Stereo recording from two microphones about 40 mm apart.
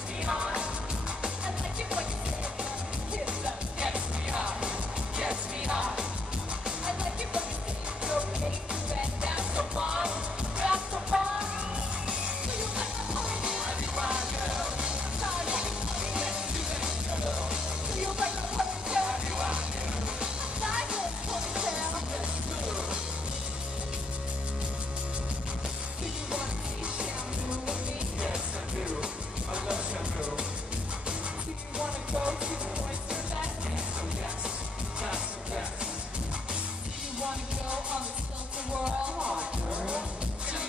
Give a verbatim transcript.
Wanna go on the tilt the world?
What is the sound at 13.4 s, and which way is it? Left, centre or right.
Music, right.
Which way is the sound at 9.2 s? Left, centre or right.
Right.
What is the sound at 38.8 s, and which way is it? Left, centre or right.
Music, right.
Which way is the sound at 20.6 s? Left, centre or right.
Centre.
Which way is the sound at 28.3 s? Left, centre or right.
Right.